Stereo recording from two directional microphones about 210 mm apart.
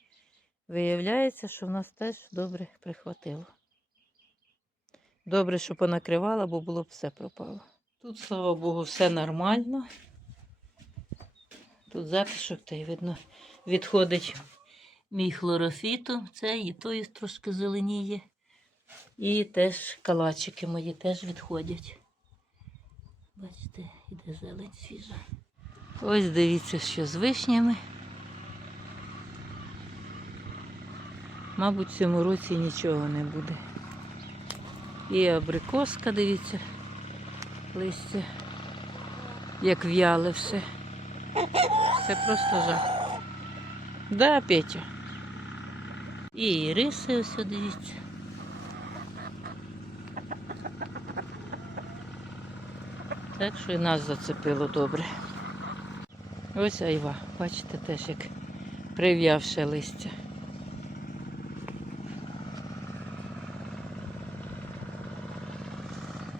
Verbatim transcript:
Виявляється, що в нас теж добре прихватило. Добре, що понакривала, бо було б все пропало. Тут, слава Богу, все нормально. Тут затишок, та й видно, відходить мій хлорофітум. Це і той трошки зеленіє. І теж калачики мої теж відходять. Бачите, іде зелень свіжа. Ось дивіться, що з вишнями. Мабуть, в цьому році нічого не буде. І абрикоска, дивіться, листя, як в'яле все. Це просто жах. Да, Петя. І іриси ось, дивіться. Так що і нас зацепило добре. Ось айва, бачите, теж як прив'явше листя.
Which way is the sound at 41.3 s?
30° right (ahead or behind).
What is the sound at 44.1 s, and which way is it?
Speech, 10° right (ahead or behind).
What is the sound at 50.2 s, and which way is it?
Vehicle, 40° right (ahead or behind).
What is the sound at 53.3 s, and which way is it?
Speech, 5° left (ahead or behind).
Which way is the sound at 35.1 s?
5° right (ahead or behind).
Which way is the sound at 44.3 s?
5° right (ahead or behind).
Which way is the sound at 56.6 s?
5° right (ahead or behind).